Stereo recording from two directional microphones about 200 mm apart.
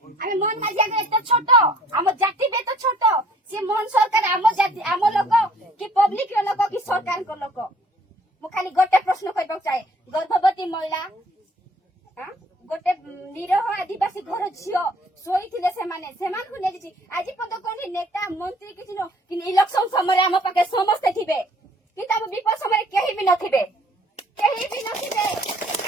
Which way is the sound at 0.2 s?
40° right (ahead or behind).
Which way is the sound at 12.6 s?
10° left (ahead or behind).